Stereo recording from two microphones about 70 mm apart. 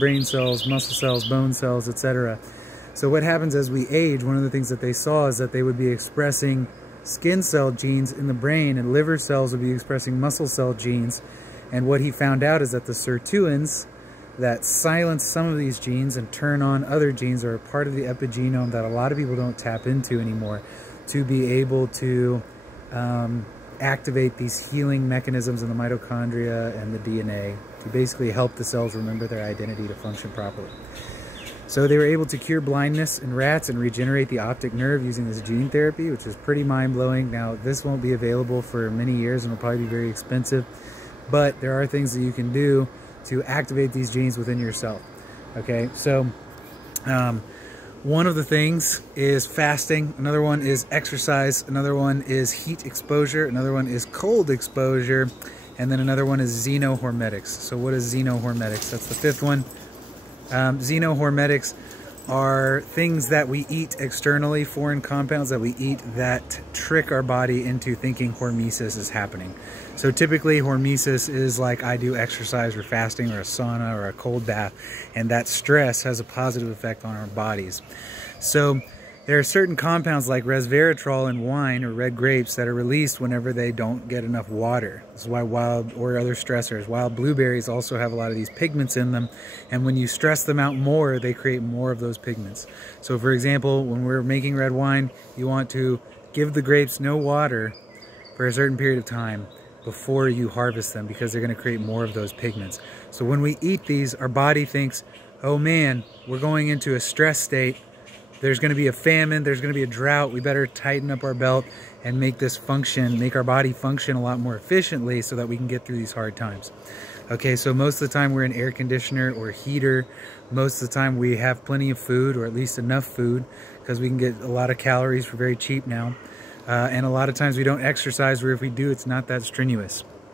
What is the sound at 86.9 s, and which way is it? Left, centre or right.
Speech, left.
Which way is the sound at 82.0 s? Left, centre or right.
Left.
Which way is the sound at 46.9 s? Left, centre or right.
Left.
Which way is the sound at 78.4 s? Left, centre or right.
Left.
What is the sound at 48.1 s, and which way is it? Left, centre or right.
Speech, left.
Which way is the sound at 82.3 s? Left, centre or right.
Left.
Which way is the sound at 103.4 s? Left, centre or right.
Left.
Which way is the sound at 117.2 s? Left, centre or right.
Left.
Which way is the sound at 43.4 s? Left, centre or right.
Left.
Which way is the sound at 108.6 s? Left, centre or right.
Left.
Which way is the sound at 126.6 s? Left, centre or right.
Left.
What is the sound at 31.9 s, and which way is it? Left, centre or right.
Speech, left.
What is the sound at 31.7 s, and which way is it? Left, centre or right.
Speech, left.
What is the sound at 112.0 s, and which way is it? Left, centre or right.
Speech, left.